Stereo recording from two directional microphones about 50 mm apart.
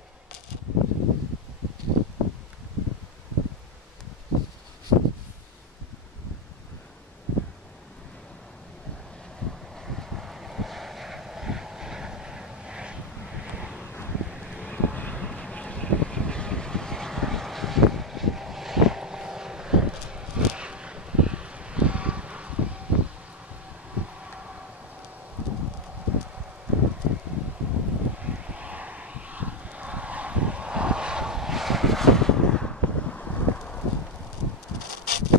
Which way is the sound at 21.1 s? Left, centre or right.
Centre.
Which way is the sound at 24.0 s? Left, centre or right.
Right.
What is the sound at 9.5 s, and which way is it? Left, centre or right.
Vehicle, centre.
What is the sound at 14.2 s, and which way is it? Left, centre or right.
Wind, centre.